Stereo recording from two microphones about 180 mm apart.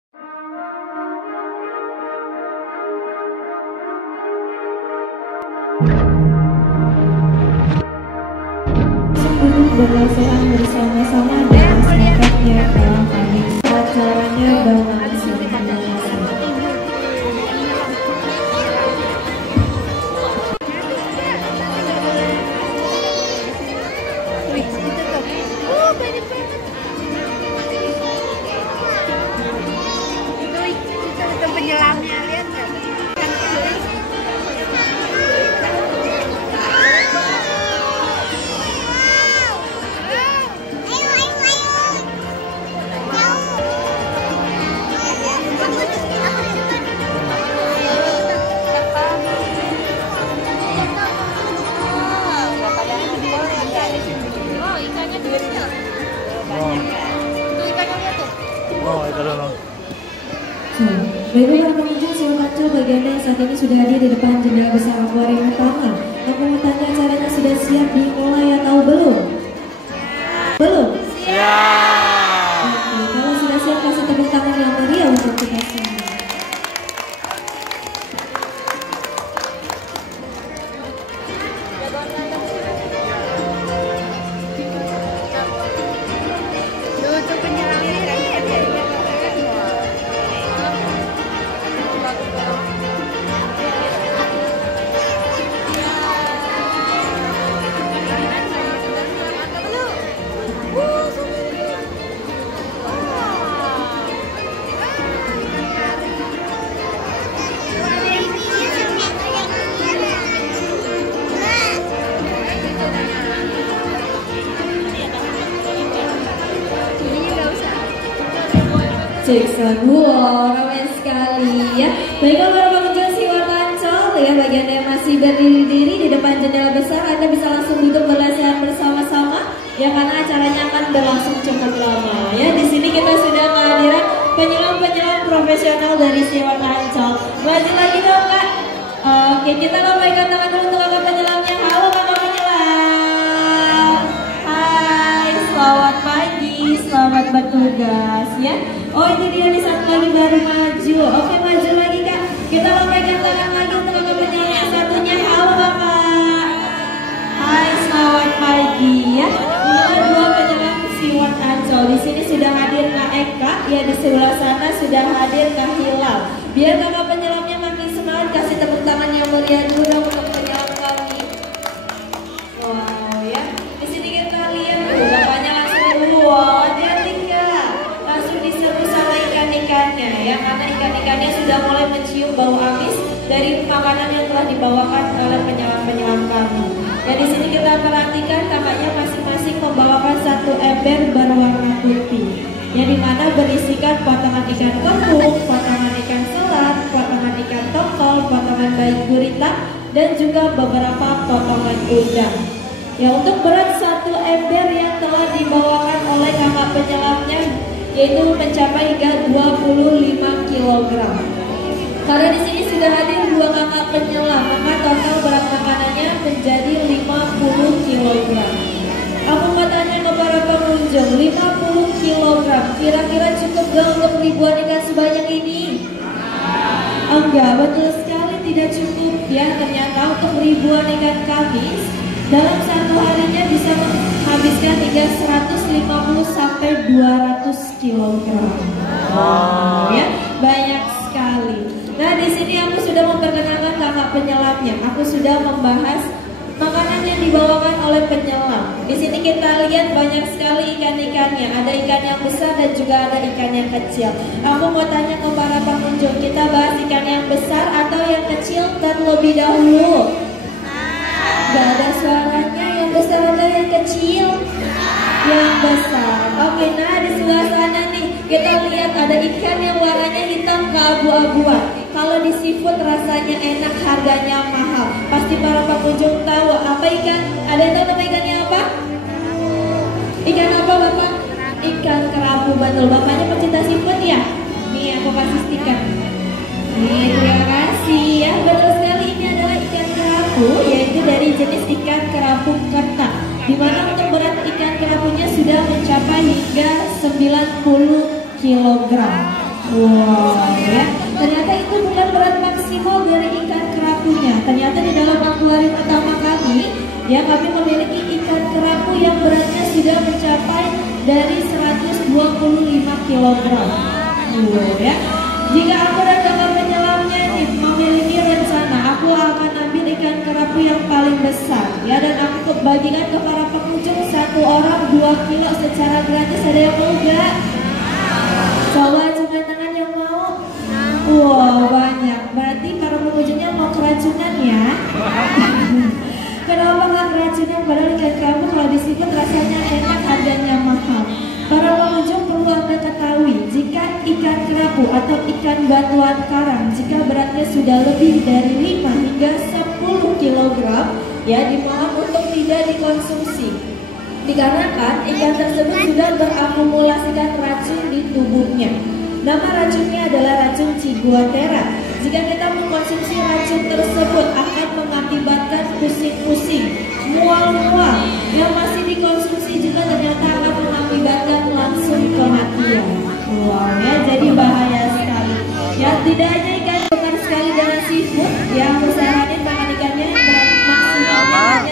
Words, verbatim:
Sepuluh berlangsung bersama-sama dan singkatnya dalam kami acaranya berlangsung. Itu penyelamnya, lihat nggak? Oh, itu dong. Baiklah para pengunjung, silakan coba bagian yang saat ini sudah hadir di depan jendela besar akuarium utama. Aku mau tanya, acaranya sudah siap dimulai atau belum? Belum? Siap. Oke, kalau sudah siap kasih tepuk tangan yang meriah untuk kita semua. Cek dua, ramai sekali ya. Baiklah para pengunjung Siwar Ancol ya, bagian yang masih berdiri-diri di depan jendela besar, Anda bisa langsung duduk berlesehan bersama-sama ya, karena acaranya akan berlangsung cepat lama ya. Di sini kita sudah kehadiran penyelam-penyelam profesional dari Siwar Ancol. Maju lagi dong Kak. Oke, kita lambaikan tangan dulu untuk kakak penyelamnya. Halo kakak penyelam. Hai, selamat pagi, selamat bertugas ya. Oh, ini dia di satu lagi baru maju. Oke, maju lagi Kak. Kita lambaikan tangan lagi untuk kakak penyelam yang satunya. Halo kakak. Hai, selamat pagi ya. Inilah dua penyelam Siwar Ancol. Di sini sudah hadir Kak Eka ya, di sebelah sana sudah hadir Kak Hilal. Biar kakak penyelamnya makin semangat, kasih tepuk tangan yang meriah dulu dong untuk penyelam kami. Wow ya. Di sini kita lihat tuh bapaknya langsung wow, hati-hati Kak. Langsung diserbu sama ikan-ikannya ya, karena ikan-ikannya sudah mulai mencium bau amis dari makanan yang telah dibawakan oleh penyelam-penyelam kami. Ya, di sini kita perhatikan kakaknya masing-masing membawakan satu ember berwarna putih, yang dimana berisikan potongan ikan kembung, potongan ikan selat, potongan ikan tongkol, potongan baik gurita, dan juga beberapa potongan udang. Ya, untuk berat satu ember yang telah dibawakan oleh kakak penyelamnya yaitu mencapai hingga dua puluh lima kilogram. Karena di sini sudah hadir dua kakak penyelam, maka total berat makanannya menjadi lima puluh kilogram. Aku mau tanya ke para pengunjung, lima puluh kilogram kira-kira cukup gak untuk ribuan ikan sebanyak ini? Enggak, betul sekali tidak cukup ya. Ternyata untuk ribuan ikan kamis dalam satu harinya bisa menghabiskan hingga seratus lima puluh sampai dua ratus kilogram. Wow, ya, banyak sekali. Nah, di sini aku sudah memperkenalkan kakak penyelamnya. Aku sudah membahas makanan yang dibawakan oleh penyelam. Di sini kita lihat banyak sekali ikan-ikannya. Ada ikan yang besar dan juga ada ikan yang kecil. Aku mau tanya ke para pengunjung, kita bahas ikan yang besar atau yang kecil terlebih dahulu? Gak ada suaranya. Yang besar atau yang kecil? Yang besar. Oke, nah di sebelah sana nih kita lihat ada ikan yang warnanya hitam keabu-abuan. Kalau di seafood rasanya enak, harganya mahal. Pasti para pengunjung tahu apa ikan? Ada yang tahu nama ikannya apa? Ikan apa Bapak? Ikan kerapu, betul. Bapaknya pecinta seafood ya? Nih aku kasih stiker. Nih, terima kasih ya. Betul sekali, ini adalah ikan kerapu, yaitu dari jenis ikan kerapu ketak. Dimana untuk berat ikan kerapunya sudah mencapai hingga sembilan puluh kilogram. Wow ya. Ternyata itu bukan berat maksimal dari ikan kerapunya. Ternyata di dalam akuarium utama kami, ya kami memiliki ikan kerapu yang beratnya sudah mencapai dari seratus dua puluh lima kilogram. Wow ya. Jika aku dan kakak penyelamnya nih memiliki rencana, aku akan ambil ikan kerapu yang paling besar, ya, dan aku bagikan ke para pengunjung satu orang dua kilo secara gratis. Ada yang mau gak? Coba acungkan tangan yang mau. Wow, banyak. Berarti para pengunjungnya mau keracunan ya? Kenapa nggak keracunan? Padahal ikan kerapu kalau disebut rasanya enak, harganya mahal. Para pengunjung perlu Anda ketahui, jika ikan kerapu atau ikan batuan karang, jika beratnya sudah lebih dari lima hingga sepuluh kilogram, ya dimohon untuk tidak dikonsumsi. Dikarenakan ikan tersebut sudah berakumulasikan racun di tubuhnya. Nama racunnya adalah racun ciguatera. Jika kita mengkonsumsi racun tersebut akan mengakibatkan pusing-pusing, mual-mual. Yang masih dikonsumsi juga ternyata akan mengakibatkan langsung kematian. Wow ya, jadi bahaya sekali. Ya, tidak hanya ikan besar sekali dengan seafood, ya aku saranin makan ikannya maksimalnya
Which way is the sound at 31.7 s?
50° left (ahead or behind).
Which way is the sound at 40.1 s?
50° left (ahead or behind).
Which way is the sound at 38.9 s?
30° left (ahead or behind).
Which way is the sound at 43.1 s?
35° left (ahead or behind).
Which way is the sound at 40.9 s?
35° left (ahead or behind).